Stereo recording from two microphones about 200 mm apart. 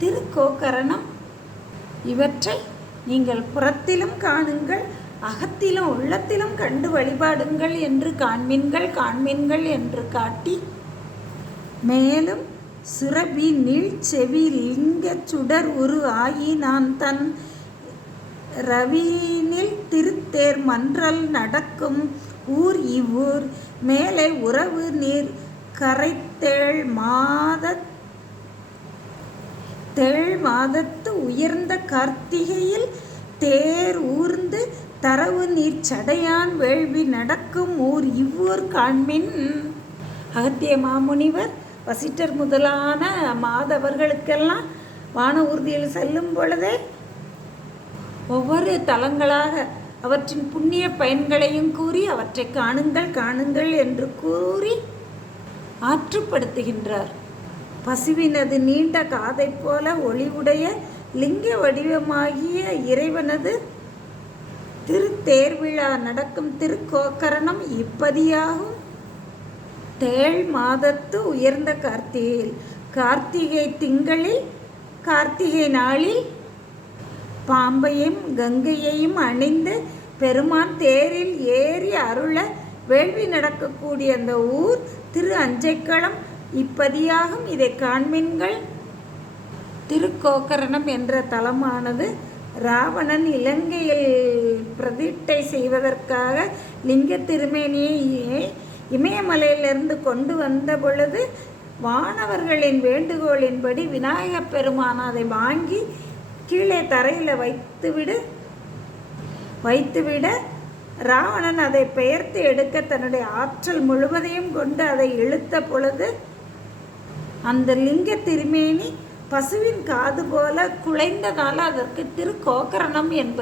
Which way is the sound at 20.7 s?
15° left (ahead or behind).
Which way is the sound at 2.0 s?
Centre (ahead or behind).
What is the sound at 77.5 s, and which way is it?
A woman's voice, 10° left (ahead or behind).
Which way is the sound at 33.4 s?
15° left (ahead or behind).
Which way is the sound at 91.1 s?
10° left (ahead or behind).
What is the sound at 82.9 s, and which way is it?
A woman's voice, 15° left (ahead or behind).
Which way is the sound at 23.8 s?
15° left (ahead or behind).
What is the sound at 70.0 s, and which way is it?
A woman's voice, 5° left (ahead or behind).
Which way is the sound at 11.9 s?
15° left (ahead or behind).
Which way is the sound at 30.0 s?
10° left (ahead or behind).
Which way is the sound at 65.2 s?
15° left (ahead or behind).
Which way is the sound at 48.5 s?
5° right (ahead or behind).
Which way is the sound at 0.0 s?
Centre (ahead or behind).